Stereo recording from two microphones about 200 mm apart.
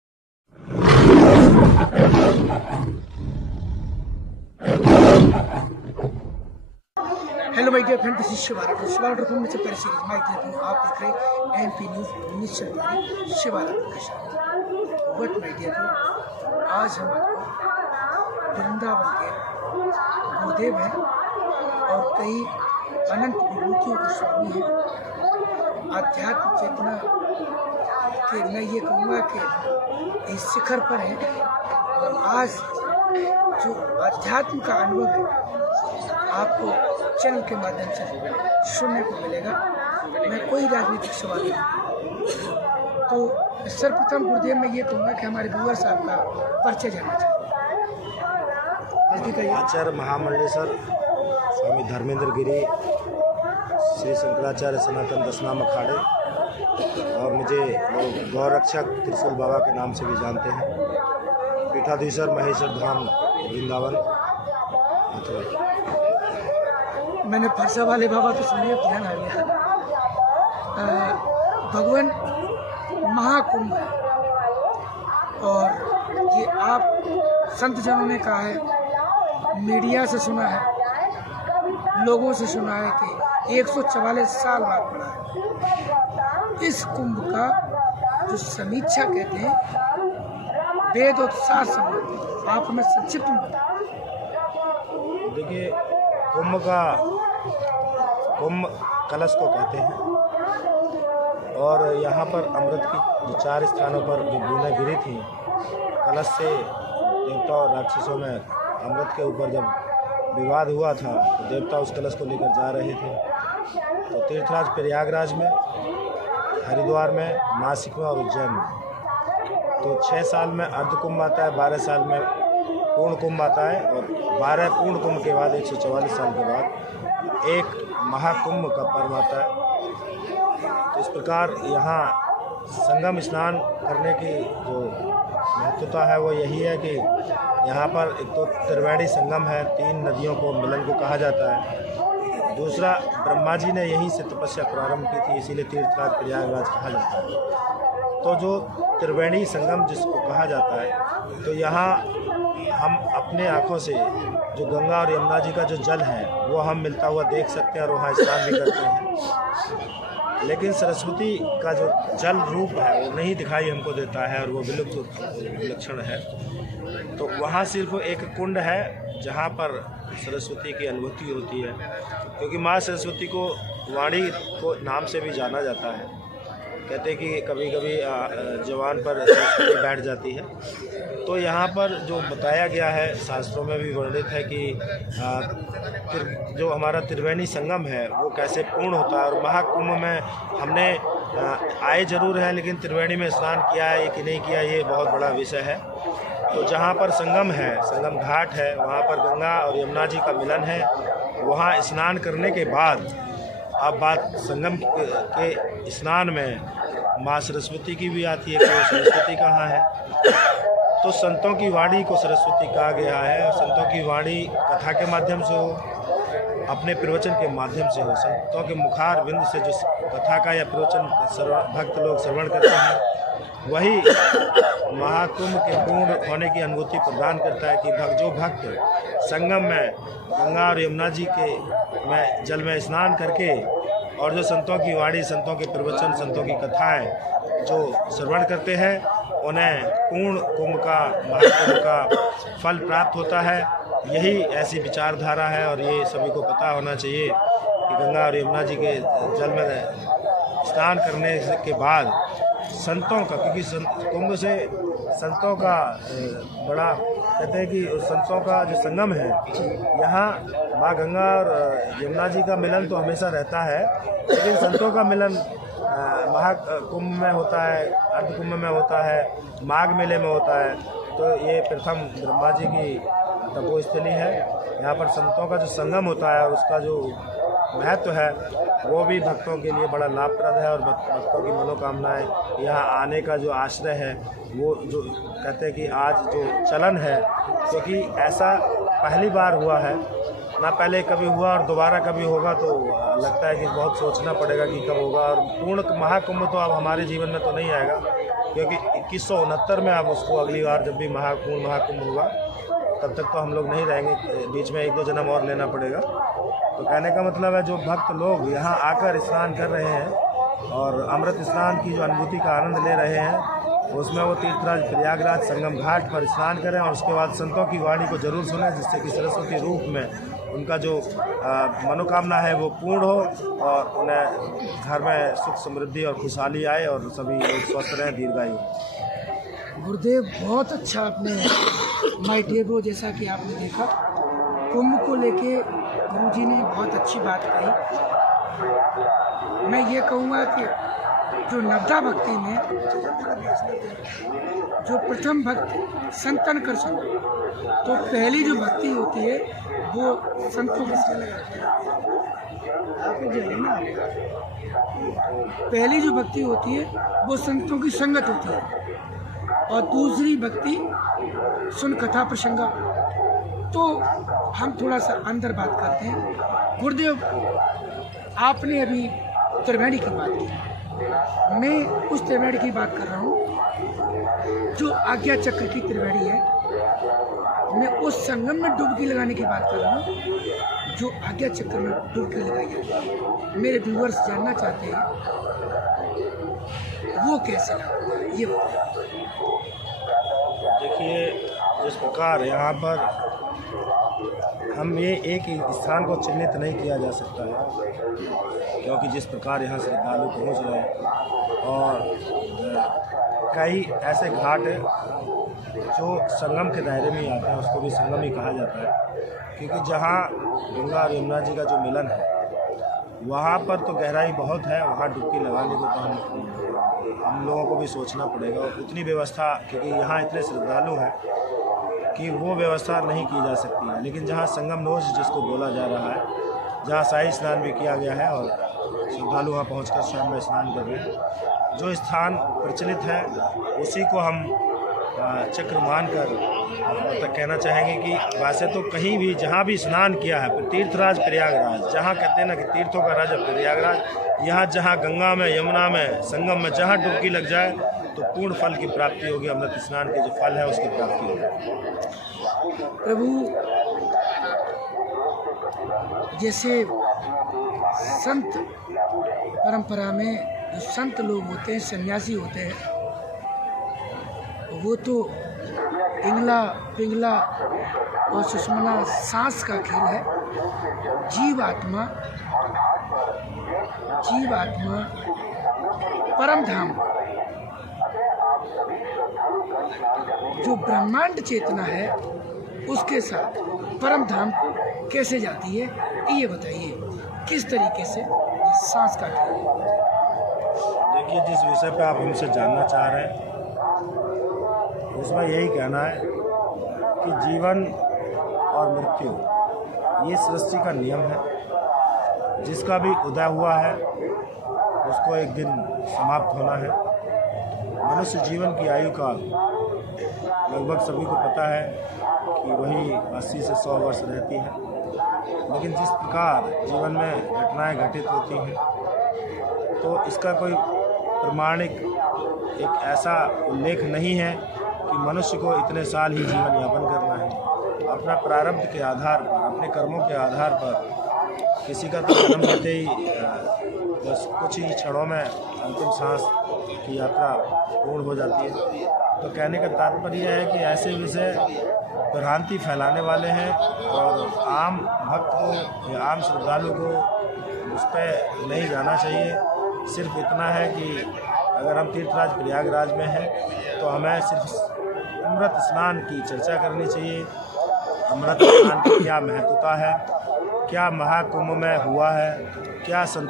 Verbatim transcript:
Hello my dear friend, this is Shivala Shivala from नीचे paper series my dear friend, आप देख रहे हैं एमपी न्यूज़ निश्चित शिवाला के साथ। बट माय डियर फ्रेंड, आज हम वृंदावन के गुरुदेव हैं और कई अनंत विभूतियों के स्वामी हैं। आध्यात्म चेतना के मैं ये कहूँगा कि इस शिखर पर है और आज जो अध्यात्म का अनुभव है आपको चैनल के माध्यम से सुनने को मिलेगा। मैं कोई राजनीतिक सवाल नहीं, तो सर्वप्रथम गुरुदेव मैं ये कहूँगा कि हमारे बुआ साहब का परिचय जानना चाहिए। आचार्य महामंडलेश्वर स्वामी धर्मेंद्र गिरी, श्री शंकराचार्य सनातन दशनाम अखाड़े, और मुझे लोग गौरक्षक त्रिशूल बाबा के नाम से भी जानते हैं। पीठाधीश्वर महेश्वर धाम वृंदावन मथुरा। मैंने फरसा वाले बाबा तो सुनिए, ध्यान आ गया। भगवान महाकुंभ है और ये आप संत जनों ने कहा है, मीडिया से सुना है, लोगों से सुना है कि एक सौ चवालीस साल बाद पड़ा है। इस कुंभ का जो समीक्षा कहते हैं वेद और शास्त्र, आप हमें संक्षिप्त में बताएं। देखिए, कुंभ का कुंभ कलश को कहते हैं और यहाँ पर अमृत की जो चार स्थानों पर जो बूंदें गिरी थी कलश से, देवता और राक्षसों में अमृत के ऊपर जब विवाद हुआ था तो देवता उस कलश को लेकर जा रहे थे। तो तीर्थराज प्रयागराज में, हरिद्वार में, नासिक में और उज्जैन में, तो छः साल में अर्ध कुंभ आता है, बारह साल में पूर्ण कुंभ आता है और बारह पूर्ण कुंभ के बाद एक सौ चवालीस साल के बाद एक महाकुंभ का पर्व आता है। तो इस प्रकार यहाँ संगम स्नान करने की जो महत्वता है वो यही है कि यहाँ पर एक तो त्रिवेणी संगम है, तीन नदियों को मिलन को कहा जाता है। दूसरा, ब्रह्मा जी ने यहीं से तपस्या प्रारंभ की थी, इसीलिए तीर्थराज प्रयागराज कहा जाता है। तो जो त्रिवेणी संगम जिसको कहा जाता है, तो यहाँ हम अपने आँखों से जो गंगा और यमुना जी का जो जल है वो हम मिलता हुआ देख सकते हैं और वहाँ स्नान भी करते हैं। लेकिन सरस्वती का जो जल रूप है वो नहीं दिखाई हमको देता है और वो विलुप्त विलक्षण है। तो वहाँ सिर्फ एक कुंड है जहाँ पर सरस्वती की अनुभूति होती है, क्योंकि माँ सरस्वती को वाणी को नाम से भी जाना जाता है। कहते हैं कि कभी कभी जवान पर सरस्वती बैठ जाती है। तो यहाँ पर जो बताया गया है, शास्त्रों में भी वर्णित है कि आ, जो हमारा त्रिवेणी संगम है वो कैसे पूर्ण होता है। और महाकुंभ में हमने आ, आए जरूर हैं, लेकिन त्रिवेणी में स्नान किया है कि नहीं किया ये बहुत बड़ा विषय है। तो जहाँ पर संगम है, संगम घाट है, वहाँ पर गंगा और यमुना जी का मिलन है। वहाँ स्नान करने के बाद अब बात संगम के स्नान में माँ सरस्वती की भी आती है कि सरस्वती कहाँ है। तो संतों की वाणी को सरस्वती कहा गया है और संतों की वाणी कथा के माध्यम से हो, अपने प्रवचन के माध्यम से हो। संतों के मुखार बिंद से जो कथा का या प्रवचन भक्त लोग श्रवण करते हैं वही महाकुंभ के पूर्ण होने की अनुभूति प्रदान करता है कि भक्त जो भक्त संगम में गंगा और यमुना जी के में जल में स्नान करके और जो संतों की वाणी, संतों के प्रवचन, संतों की कथाएं जो श्रवण करते हैं उन्हें पूर्ण कुंभ का, महाकुंभ का फल प्राप्त होता है। यही ऐसी विचारधारा है और ये सभी को पता होना चाहिए कि गंगा और यमुना जी के जल में स्नान करने के बाद संतों का, क्योंकि कुंभ से संतों का बड़ा कहते हैं कि संतों का जो संगम है, यहाँ माँ गंगा और यमुना जी का मिलन तो हमेशा रहता है, लेकिन संतों का मिलन महाकुंभ में होता है, अर्ध कुंभ में होता है, माघ मेले में होता है। तो ये प्रथम ब्रह्मा जी की तपोस्थली है। यहाँ पर संतों का जो संगम होता है उसका जो महत्व है वो भी भक्तों के लिए बड़ा लाभप्रद है और भक्तों की मनोकामनाएं यहाँ आने का जो आश्रय है वो जो कहते हैं कि आज जो चलन है, क्योंकि ऐसा पहली बार हुआ है ना, पहले कभी हुआ और दोबारा कभी होगा तो लगता है कि बहुत सोचना पड़ेगा कि कब होगा। और पूर्ण महाकुंभ तो अब हमारे जीवन में तो नहीं आएगा, क्योंकि इक्कीस सौ उनहत्तर में अब उसको अगली बार जब भी महापूर्ण महाकुंभ होगा तब तक तो हम लोग नहीं रहेंगे, बीच में एक दो जन्म और लेना पड़ेगा। तो कहने का मतलब है जो भक्त लोग यहाँ आकर स्नान कर रहे हैं और अमृत स्नान की जो अनुभूति का आनंद ले रहे हैं, उसमें वो तीर्थराज प्रयागराज संगम घाट पर स्नान करें और उसके बाद संतों की वाणी को जरूर सुनें, जिससे कि सरस्वती रूप में उनका जो मनोकामना है वो पूर्ण हो और उन्हें घर में सुख समृद्धि और खुशहाली आए और सभी लोग स्वस्थ रहें, दीर्घायु। गुरुदेव बहुत अच्छा आपने माय डियर ब्रो, जैसा कि आपने देखा कुंभ को लेके गुरुजी ने बहुत अच्छी बात कही। मैं ये कहूँगा कि जो नवदा भक्ति में जो प्रथम भक्त संतन कर संग, तो पहली जो भक्ति होती है वो संतों के साथ ना, पहली जो भक्ति होती है वो संतों की संगत होती है और दूसरी भक्ति सुन कथा प्रसंगा। तो हम थोड़ा सा अंदर बात करते हैं। गुरुदेव, आपने अभी त्रिवेणी की बात की, मैं उस त्रिवेणी की बात कर रहा हूँ जो आज्ञा चक्र की त्रिवेणी है। मैं उस संगम में डुबकी लगाने की बात कर रहा हूँ जो आज्ञा चक्र में डुबकी लगाई है। मेरे व्यूअर्स जानना चाहते हैं वो कैसे लगा, ये देखिए। जिस प्रकार यहाँ पर हम ये एक स्थान को चिन्हित नहीं किया जा सकता है, क्योंकि जिस प्रकार यहाँ श्रद्धालु पहुँच रहे हैं और कई ऐसे घाट जो संगम के दायरे में ही आते हैं, उसको भी संगम ही कहा जाता है, क्योंकि जहाँ गंगा और यमुना जी का जो मिलन है वहाँ पर तो गहराई बहुत है। वहाँ डुबकी लगाने को तो हम हम लोगों को भी सोचना पड़ेगा और उतनी व्यवस्था, क्योंकि यहाँ इतने श्रद्धालु हैं कि वो व्यवस्था नहीं की जा सकती है। लेकिन जहाँ संगम नोज जिसको बोला जा रहा है, जहाँ शाही स्नान भी किया गया है और श्रद्धालु वहाँ पहुँच कर स्वयं में स्नान कर रहे हैं, जो स्थान प्रचलित है उसी को हम चक्र मानकर तक कहना चाहेंगे कि वैसे तो कहीं भी जहाँ भी स्नान किया है, तीर्थराज प्रयागराज, जहाँ कहते हैं ना कि तीर्थों का राजा प्रयागराज, यहाँ जहाँ गंगा में, यमुना में, संगम में जहाँ डुबकी लग जाए तो पूर्ण फल की प्राप्ति होगी। अमृत स्नान के जो फल है उसकी प्राप्ति होगी। प्रभु, जैसे संत परंपरा में जो संत लोग होते हैं, सन्यासी होते हैं, वो तो इंगला पिंगला और सुषमना सांस का खेल है। जीव आत्मा जीव आत्मा परम धाम जो ब्रह्मांड चेतना है उसके साथ परम धाम को कैसे जाती है, ये बताइए किस तरीके से सांस का खेल है। देखिए, जिस विषय पे आप हमसे जानना चाह रहे हैं उसमें यही कहना है कि जीवन और मृत्यु ये सृष्टि का नियम है। जिसका भी उदय हुआ है उसको एक दिन समाप्त होना है। मनुष्य जीवन की आयु का लगभग सभी को पता है कि वही अस्सी से सौ वर्ष रहती है, लेकिन जिस प्रकार जीवन में घटनाएं घटित होती हैं तो इसका कोई प्रमाणिक एक ऐसा उल्लेख नहीं है कि मनुष्य को इतने साल ही जीवन यापन करना है। अपना प्रारब्ध के आधार पर, अपने कर्मों के आधार पर किसी का तो जन्म लेते ही बस कुछ ही क्षणों में अंतिम सांस की यात्रा पूर्ण हो जाती है। तो कहने का तात्पर्य है कि ऐसे विषय भ्रांति फैलाने वाले हैं और आम भक्त को या आम श्रद्धालु को उस पर नहीं जाना चाहिए। सिर्फ इतना है कि अगर हम तीर्थराज प्रयागराज में हैं तो हमें सिर्फ अमृत स्नान की चर्चा करनी चाहिए। अमृत स्नान की क्या महत्वता है, क्या महाकुंभ में हुआ है, क्या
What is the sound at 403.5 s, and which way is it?
A man's voice, 10° left (ahead or behind).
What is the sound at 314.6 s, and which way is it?
A man's voice, 10° left (ahead or behind).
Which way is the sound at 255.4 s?
10° left (ahead or behind).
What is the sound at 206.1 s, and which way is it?
A man's voice, 5° left (ahead or behind).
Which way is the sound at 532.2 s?
25° left (ahead or behind).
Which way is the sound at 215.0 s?
10° left (ahead or behind).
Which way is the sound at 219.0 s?
5° left (ahead or behind).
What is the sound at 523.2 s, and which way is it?
Speech, 5° left (ahead or behind).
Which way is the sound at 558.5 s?
20° left (ahead or behind).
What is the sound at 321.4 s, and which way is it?
A man's voice, 10° left (ahead or behind).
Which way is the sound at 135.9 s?
Centre (ahead or behind).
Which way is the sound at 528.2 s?
5° left (ahead or behind).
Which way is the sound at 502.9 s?
10° left (ahead or behind).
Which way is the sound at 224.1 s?
25° right (ahead or behind).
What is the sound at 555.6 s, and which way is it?
A man's voice, 5° left (ahead or behind).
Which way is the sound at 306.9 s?
15° left (ahead or behind).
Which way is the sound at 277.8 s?
10° left (ahead or behind).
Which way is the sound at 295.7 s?
5° left (ahead or behind).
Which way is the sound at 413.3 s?
5° left (ahead or behind).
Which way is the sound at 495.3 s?
10° left (ahead or behind).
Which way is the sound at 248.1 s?
5° left (ahead or behind).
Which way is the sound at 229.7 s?
10° left (ahead or behind).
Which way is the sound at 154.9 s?
Centre (ahead or behind).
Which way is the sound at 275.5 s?
10° left (ahead or behind).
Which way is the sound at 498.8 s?
10° left (ahead or behind).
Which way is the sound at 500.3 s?
10° left (ahead or behind).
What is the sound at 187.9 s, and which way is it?
A man's voice, 5° left (ahead or behind).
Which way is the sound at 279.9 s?
10° left (ahead or behind).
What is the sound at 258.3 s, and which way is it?
A man's voice, 10° left (ahead or behind).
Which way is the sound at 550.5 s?
10° left (ahead or behind).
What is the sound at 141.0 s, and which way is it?
Speech, centre (ahead or behind).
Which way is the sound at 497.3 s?
10° left (ahead or behind).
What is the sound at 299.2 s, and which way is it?
A man's voice, 5° left (ahead or behind).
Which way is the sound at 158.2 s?
25° right (ahead or behind).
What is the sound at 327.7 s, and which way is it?
A man's voice, 10° left (ahead or behind).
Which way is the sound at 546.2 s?
5° left (ahead or behind).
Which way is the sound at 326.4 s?
10° left (ahead or behind).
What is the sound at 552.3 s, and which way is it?
A man's voice, 5° left (ahead or behind).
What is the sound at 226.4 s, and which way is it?
A man's voice, 10° left (ahead or behind).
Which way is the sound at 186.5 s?
10° left (ahead or behind).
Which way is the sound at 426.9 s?
5° left (ahead or behind).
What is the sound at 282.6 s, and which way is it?
A man's voice, 10° left (ahead or behind).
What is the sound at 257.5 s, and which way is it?
A man's voice, 10° left (ahead or behind).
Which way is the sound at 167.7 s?
5° right (ahead or behind).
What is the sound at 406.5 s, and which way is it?
A man's voice, 10° left (ahead or behind).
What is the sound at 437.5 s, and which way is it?
Speech, 5° left (ahead or behind).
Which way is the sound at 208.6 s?
30° right (ahead or behind).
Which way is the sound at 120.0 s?
Centre (ahead or behind).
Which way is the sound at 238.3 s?
10° left (ahead or behind).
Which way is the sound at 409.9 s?
5° left (ahead or behind).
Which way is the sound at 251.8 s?
5° left (ahead or behind).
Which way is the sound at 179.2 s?
25° right (ahead or behind).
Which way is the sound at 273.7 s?
10° left (ahead or behind).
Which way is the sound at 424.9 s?
Centre (ahead or behind).